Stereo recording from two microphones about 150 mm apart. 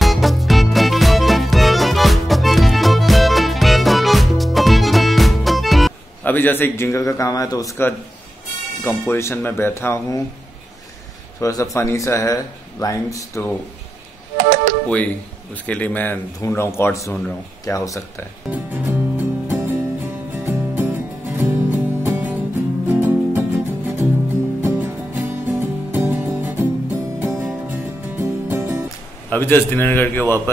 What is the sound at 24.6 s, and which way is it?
Music, 15° right (ahead or behind).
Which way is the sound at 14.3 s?
60° right (ahead or behind).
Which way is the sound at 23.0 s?
15° right (ahead or behind).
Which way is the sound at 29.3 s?
15° left (ahead or behind).